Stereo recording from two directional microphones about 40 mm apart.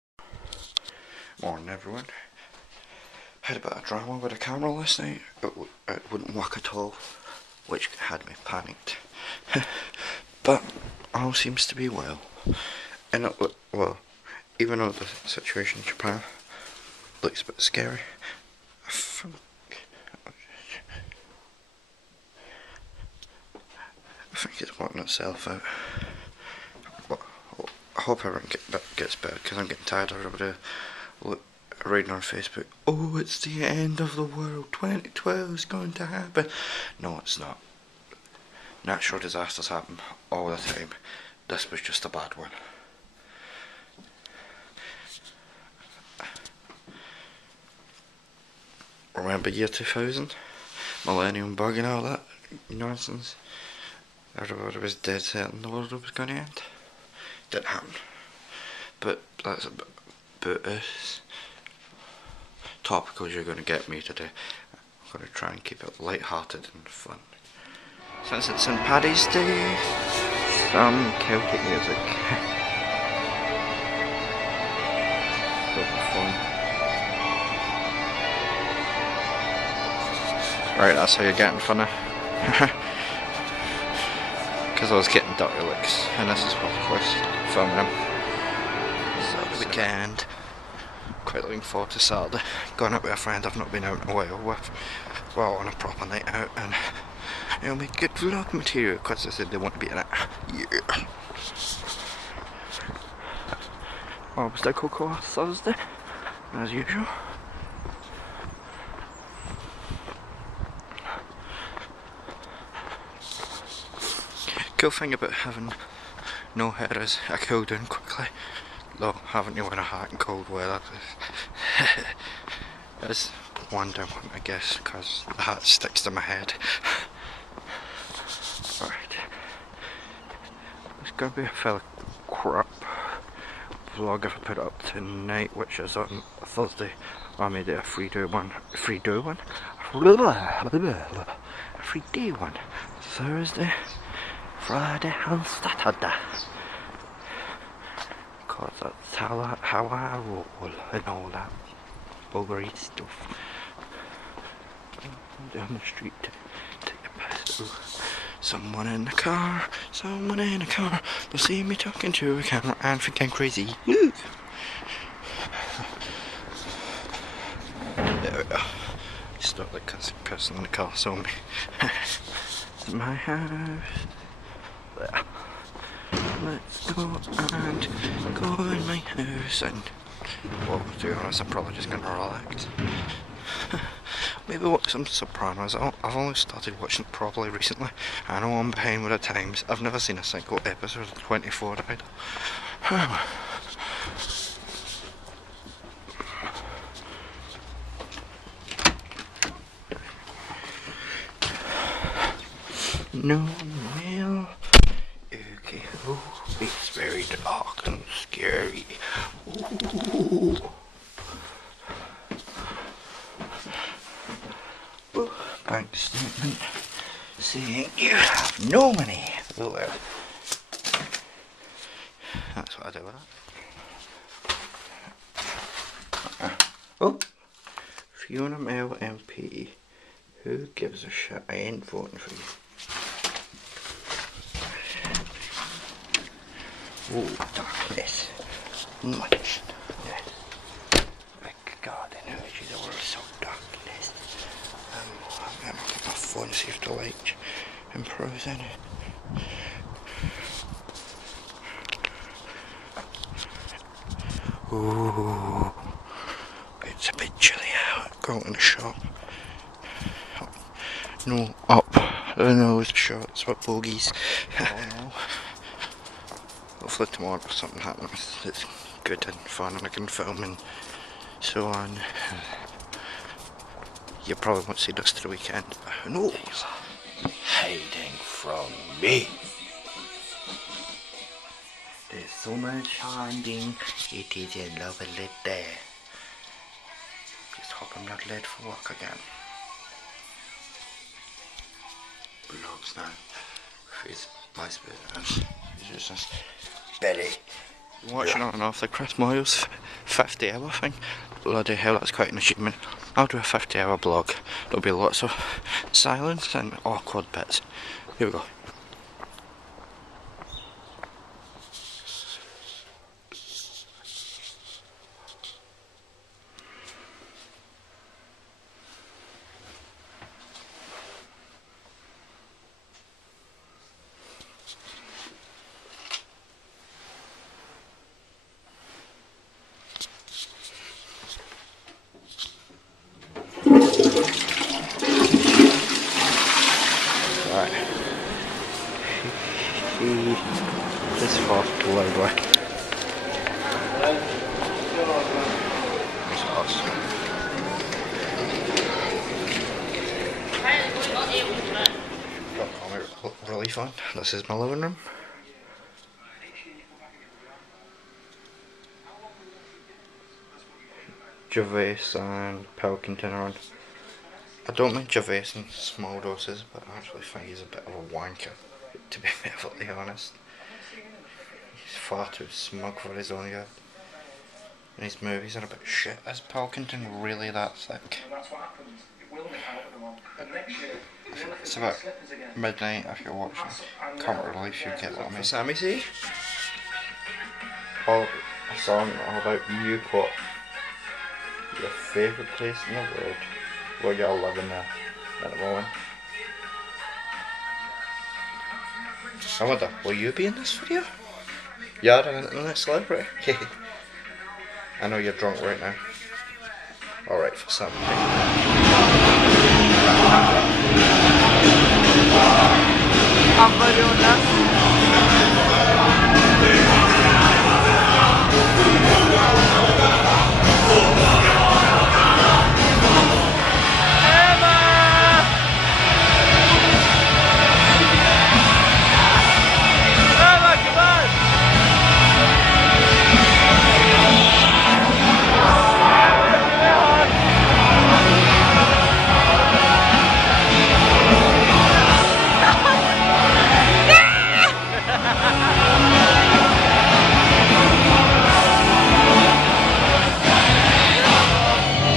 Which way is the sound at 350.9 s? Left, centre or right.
Centre.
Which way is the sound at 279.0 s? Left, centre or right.
Centre.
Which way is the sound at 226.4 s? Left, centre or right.
Right.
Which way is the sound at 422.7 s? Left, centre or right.
Left.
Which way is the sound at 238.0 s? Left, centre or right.
Right.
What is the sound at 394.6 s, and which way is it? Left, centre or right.
Speech, centre.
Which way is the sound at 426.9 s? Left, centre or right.
Right.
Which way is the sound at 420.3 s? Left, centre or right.
Left.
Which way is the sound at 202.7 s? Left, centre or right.
Centre.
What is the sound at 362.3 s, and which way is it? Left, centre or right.
Speech, right.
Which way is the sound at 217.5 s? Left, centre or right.
Centre.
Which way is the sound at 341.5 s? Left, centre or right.
Centre.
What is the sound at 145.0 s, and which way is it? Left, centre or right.
Speech, right.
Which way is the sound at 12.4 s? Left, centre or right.
Centre.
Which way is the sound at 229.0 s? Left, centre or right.
Right.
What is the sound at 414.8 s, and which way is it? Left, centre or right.
Music, left.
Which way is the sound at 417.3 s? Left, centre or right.
Left.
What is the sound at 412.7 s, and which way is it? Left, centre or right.
Vehicle, left.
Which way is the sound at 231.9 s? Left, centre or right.
Right.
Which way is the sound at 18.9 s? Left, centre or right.
Centre.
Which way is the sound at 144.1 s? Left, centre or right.
Right.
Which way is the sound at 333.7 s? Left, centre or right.
Centre.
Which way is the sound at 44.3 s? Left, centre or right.
Centre.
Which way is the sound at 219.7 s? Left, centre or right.
Right.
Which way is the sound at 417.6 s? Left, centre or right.
Left.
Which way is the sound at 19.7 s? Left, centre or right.
Centre.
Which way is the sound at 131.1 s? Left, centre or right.
Right.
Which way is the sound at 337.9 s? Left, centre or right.
Right.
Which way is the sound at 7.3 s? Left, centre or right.
Centre.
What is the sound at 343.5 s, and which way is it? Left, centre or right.
Run, right.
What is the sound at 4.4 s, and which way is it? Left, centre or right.
Speech, centre.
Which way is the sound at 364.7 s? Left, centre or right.
Centre.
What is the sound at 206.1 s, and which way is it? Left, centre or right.
Speech, right.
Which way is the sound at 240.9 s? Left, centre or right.
Centre.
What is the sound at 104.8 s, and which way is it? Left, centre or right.
Speech, right.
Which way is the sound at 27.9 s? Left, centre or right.
Centre.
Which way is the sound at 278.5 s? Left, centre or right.
Right.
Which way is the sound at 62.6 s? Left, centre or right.
Centre.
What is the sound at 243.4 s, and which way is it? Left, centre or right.
Whispering, right.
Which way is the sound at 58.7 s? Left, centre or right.
Centre.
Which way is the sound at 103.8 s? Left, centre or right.
Right.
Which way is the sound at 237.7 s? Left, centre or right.
Right.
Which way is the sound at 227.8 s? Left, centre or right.
Right.